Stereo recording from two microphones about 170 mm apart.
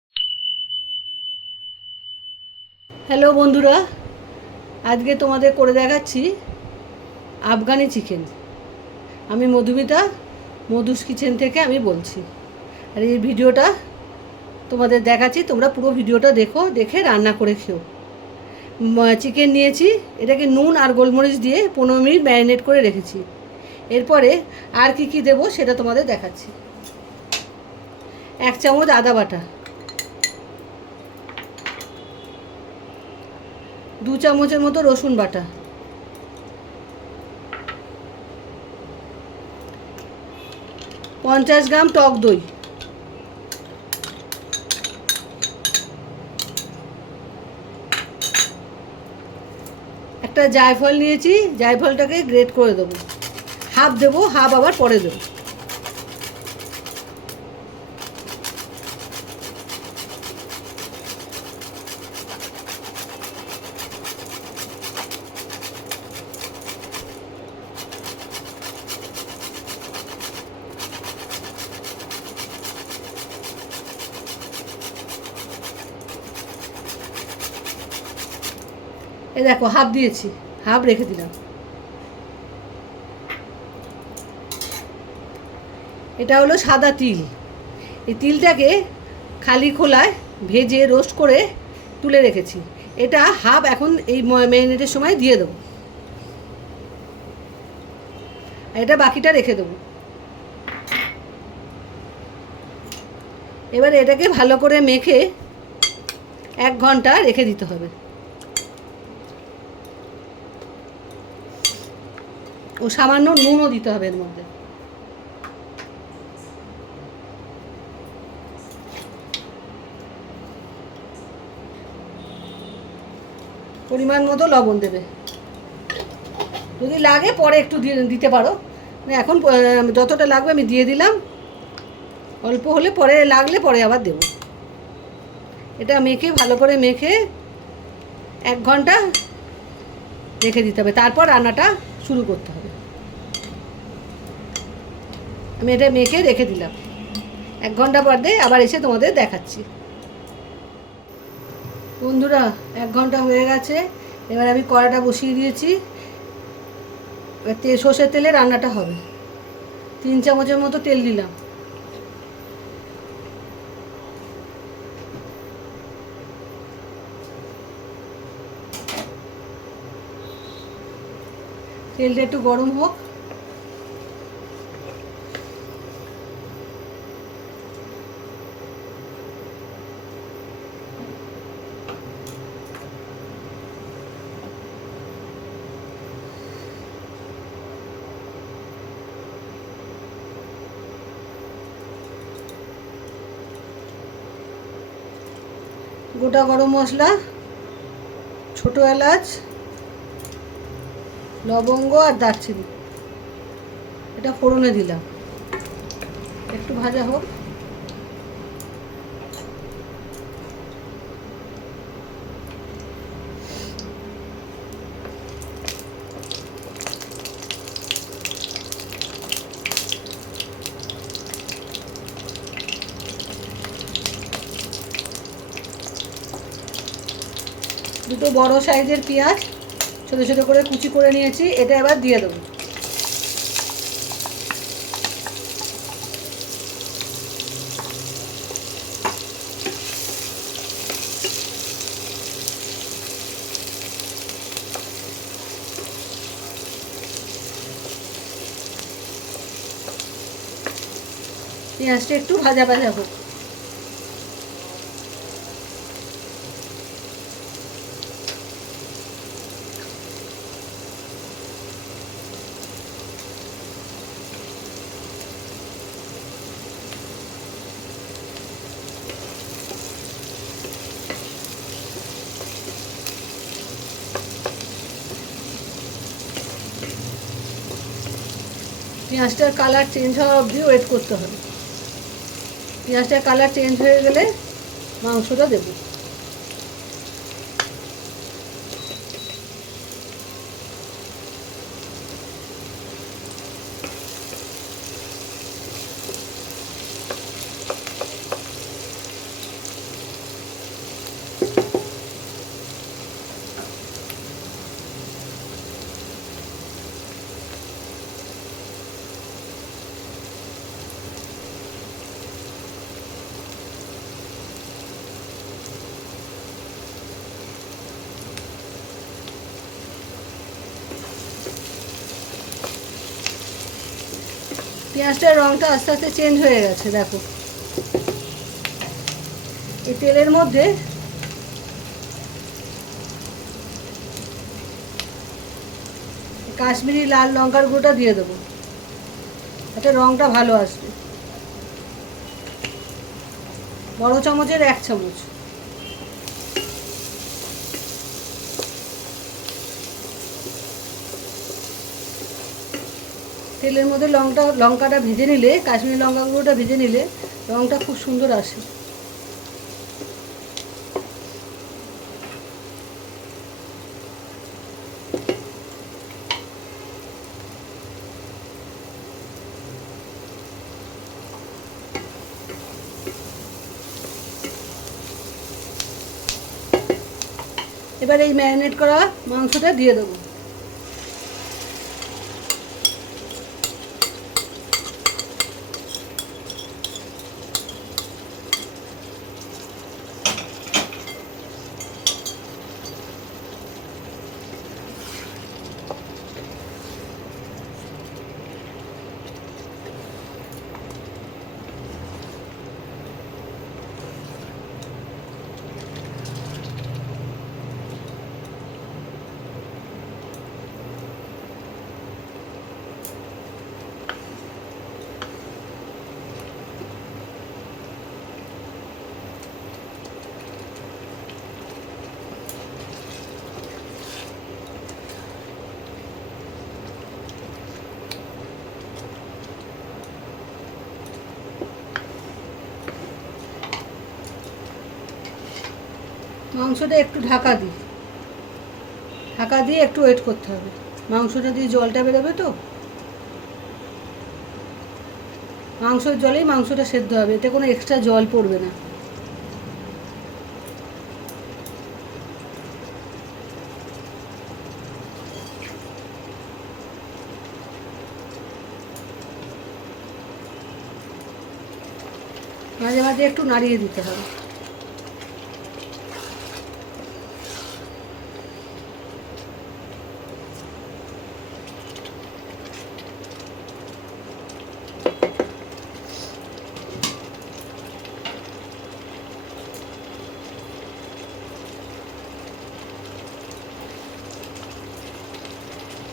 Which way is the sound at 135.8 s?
55° right (ahead or behind).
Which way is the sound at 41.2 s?
55° right (ahead or behind).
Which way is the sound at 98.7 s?
60° right (ahead or behind).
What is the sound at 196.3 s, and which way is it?
Speech, 70° right (ahead or behind).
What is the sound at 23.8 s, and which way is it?
A woman's voice, 65° right (ahead or behind).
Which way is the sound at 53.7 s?
60° right (ahead or behind).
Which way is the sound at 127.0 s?
65° right (ahead or behind).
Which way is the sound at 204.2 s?
60° right (ahead or behind).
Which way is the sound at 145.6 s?
55° right (ahead or behind).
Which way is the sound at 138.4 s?
55° right (ahead or behind).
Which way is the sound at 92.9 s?
60° right (ahead or behind).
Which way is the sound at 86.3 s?
55° right (ahead or behind).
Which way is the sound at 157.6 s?
60° right (ahead or behind).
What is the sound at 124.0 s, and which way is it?
A woman's voice, 60° right (ahead or behind).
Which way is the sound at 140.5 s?
55° right (ahead or behind).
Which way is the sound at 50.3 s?
55° right (ahead or behind).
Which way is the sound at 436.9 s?
55° right (ahead or behind).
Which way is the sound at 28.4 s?
55° right (ahead or behind).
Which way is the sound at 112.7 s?
55° right (ahead or behind).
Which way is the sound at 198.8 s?
70° right (ahead or behind).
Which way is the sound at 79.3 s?
60° right (ahead or behind).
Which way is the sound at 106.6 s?
55° right (ahead or behind).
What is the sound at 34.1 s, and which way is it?
A woman's voice, 55° right (ahead or behind).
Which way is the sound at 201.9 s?
70° right (ahead or behind).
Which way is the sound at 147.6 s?
55° right (ahead or behind).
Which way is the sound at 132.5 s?
55° right (ahead or behind).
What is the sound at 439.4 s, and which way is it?
Speech, 65° right (ahead or behind).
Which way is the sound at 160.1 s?
60° right (ahead or behind).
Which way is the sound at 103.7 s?
55° right (ahead or behind).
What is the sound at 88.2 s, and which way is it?
A woman's voice, 55° right (ahead or behind).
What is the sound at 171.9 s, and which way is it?
A woman's voice, 60° right (ahead or behind).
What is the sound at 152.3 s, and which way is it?
A woman's voice, 65° right (ahead or behind).